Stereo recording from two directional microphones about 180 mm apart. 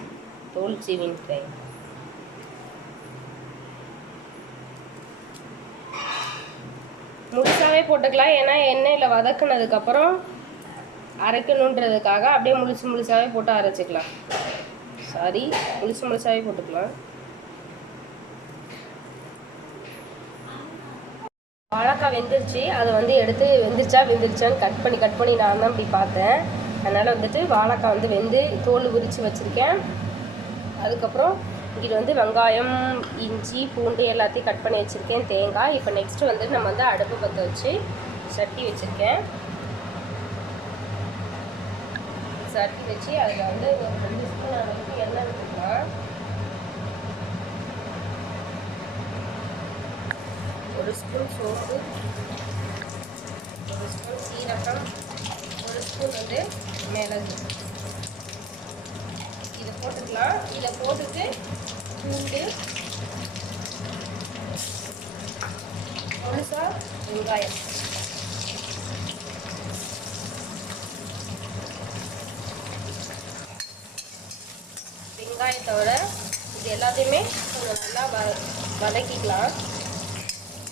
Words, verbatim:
தோல் சீவின்காய், முழுசாகவே போட்டுக்கலாம். ஏன்னா எண்ணெயில் வதக்குனதுக்கப்புறம் அரைக்கணுன்றதுக்காக அப்படியே முழுசு முழுசாகவே போட்டு அரைச்சிக்கலாம். சாரி, முழுசு முழுசாகவே போட்டுக்கலாம். வாழைக்காய் வெந்துருச்சு. அதை வந்து எடுத்து வெந்துருச்சா வெந்துருச்சான்னு கட் பண்ணி கட் பண்ணி நான் தான் இப்படி பார்த்தேன். அதனால் வந்துட்டு வாழைக்காய் வந்து வெந்து தோல் உரித்து வச்சுருக்கேன். அதுக்கப்புறம் இங்கே வந்து வெங்காயம், இஞ்சி, பூண்டு எல்லாத்தையும் கட் பண்ணி வச்சுருக்கேன், தேங்காய். இப்போ நெக்ஸ்ட்டு வந்து நம்ம வந்து அடுப்பு பற்ற வச்சு சட்டி வச்சுருக்கேன். சட்டி வச்சு அதில் வந்து ஒரு ரெண்டு ஸ்பூன் அளவுக்கு எண்ணெய் விட்டுக்கலாம். ஒரு ஸ்பூன் சோப்பு, ஒரு ஸ்பூன் சீரகம், ஒரு ஸ்பூன் வந்து மிளகு, இதை போட்டுக்கலாம். இதை போட்டுட்டு பூண்டு, முழுசா வெங்காயம், வெங்காயத்தோட இது எல்லாத்தையுமே கொஞ்சம் நல்லா வ வதக்கிக்கலாம்.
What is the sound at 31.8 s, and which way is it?
A woman's voice, 10° right (ahead or behind).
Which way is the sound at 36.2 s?
30° right (ahead or behind).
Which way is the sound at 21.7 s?
10° right (ahead or behind).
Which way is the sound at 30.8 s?
25° right (ahead or behind).